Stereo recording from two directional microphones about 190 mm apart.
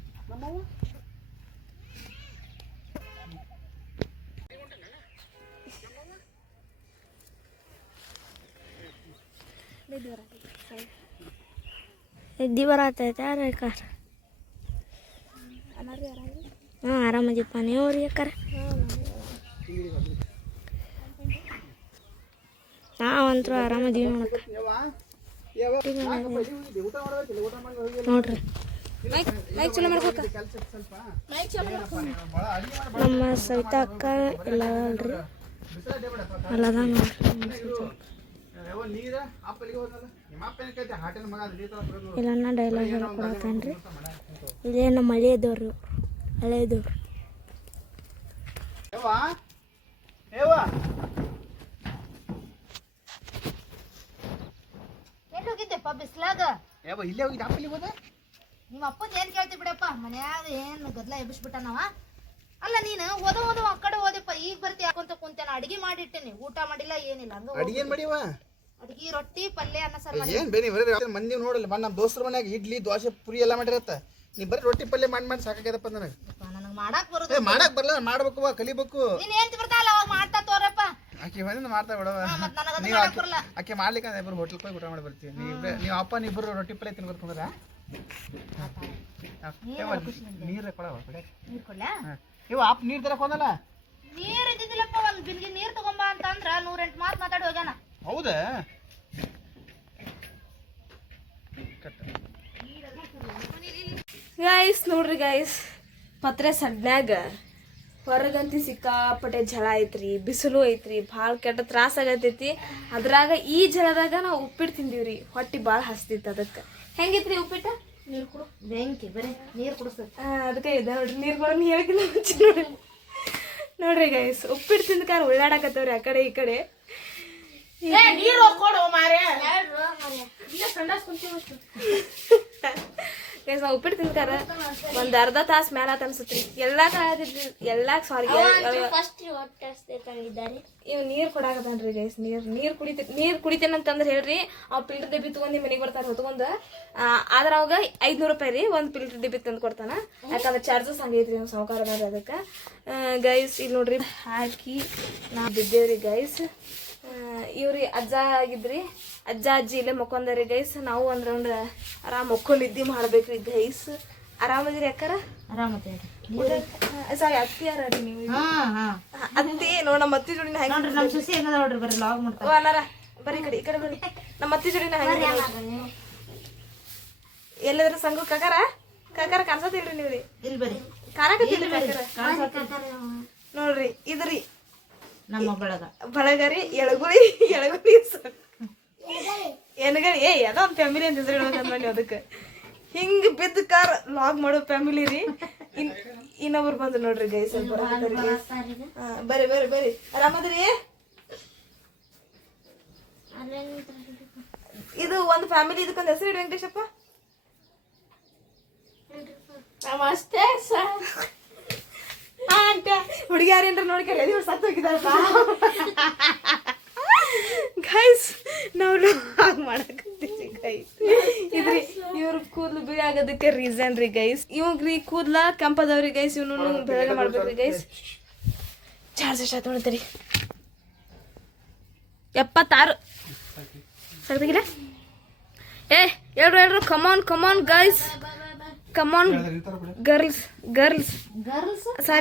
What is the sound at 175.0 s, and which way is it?
A woman's voice, 10° left (ahead or behind).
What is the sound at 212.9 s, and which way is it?
A woman's voice, 15° right (ahead or behind).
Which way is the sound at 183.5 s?
5° right (ahead or behind).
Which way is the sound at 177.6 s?
5° right (ahead or behind).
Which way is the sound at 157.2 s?
10° right (ahead or behind).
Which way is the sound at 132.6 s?
5° right (ahead or behind).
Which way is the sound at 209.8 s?
Centre (ahead or behind).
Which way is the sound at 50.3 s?
Centre (ahead or behind).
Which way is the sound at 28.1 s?
Centre (ahead or behind).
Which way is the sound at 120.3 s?
5° right (ahead or behind).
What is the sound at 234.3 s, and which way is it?
A child's voice, centre (ahead or behind).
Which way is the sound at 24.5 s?
50° left (ahead or behind).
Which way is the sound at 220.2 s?
5° right (ahead or behind).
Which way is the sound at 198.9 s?
25° right (ahead or behind).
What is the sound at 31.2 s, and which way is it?
A woman's voice, 30° right (ahead or behind).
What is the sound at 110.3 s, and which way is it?
A woman's voice, centre (ahead or behind).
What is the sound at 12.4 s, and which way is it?
A woman's voice, 10° left (ahead or behind).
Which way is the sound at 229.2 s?
Centre (ahead or behind).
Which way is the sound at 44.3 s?
10° right (ahead or behind).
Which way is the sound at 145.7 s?
30° right (ahead or behind).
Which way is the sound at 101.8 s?
5° right (ahead or behind).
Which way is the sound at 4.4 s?
55° left (ahead or behind).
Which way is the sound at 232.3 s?
Centre (ahead or behind).